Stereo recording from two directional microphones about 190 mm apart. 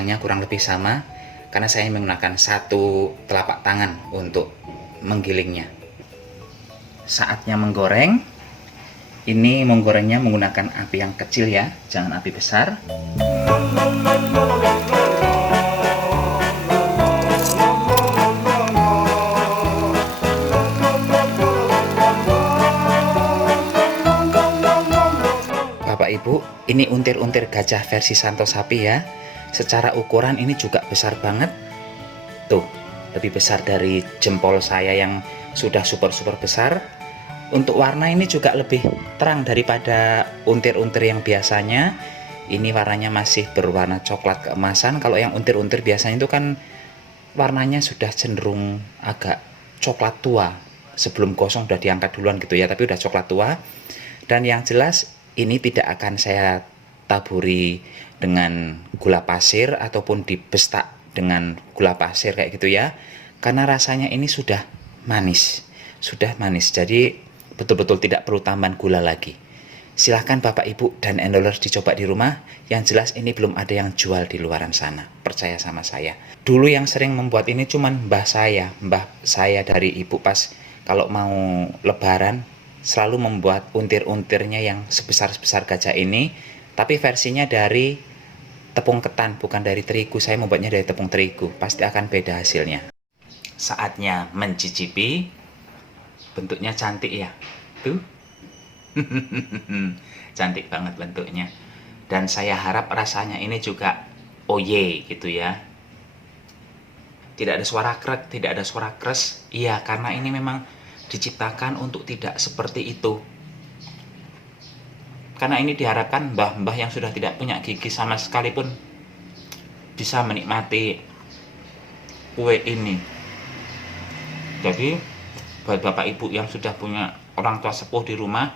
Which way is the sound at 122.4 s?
Centre (ahead or behind).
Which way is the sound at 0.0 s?
50° right (ahead or behind).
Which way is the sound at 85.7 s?
45° right (ahead or behind).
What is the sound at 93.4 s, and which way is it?
Speech, centre (ahead or behind).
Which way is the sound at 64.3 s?
40° right (ahead or behind).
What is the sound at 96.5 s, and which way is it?
Speech, 5° left (ahead or behind).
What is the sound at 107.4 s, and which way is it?
A man's voice, centre (ahead or behind).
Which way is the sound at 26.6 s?
45° right (ahead or behind).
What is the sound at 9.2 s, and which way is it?
Speech, 50° right (ahead or behind).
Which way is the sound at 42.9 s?
45° right (ahead or behind).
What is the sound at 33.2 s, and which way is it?
Speech, 50° right (ahead or behind).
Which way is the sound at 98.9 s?
5° left (ahead or behind).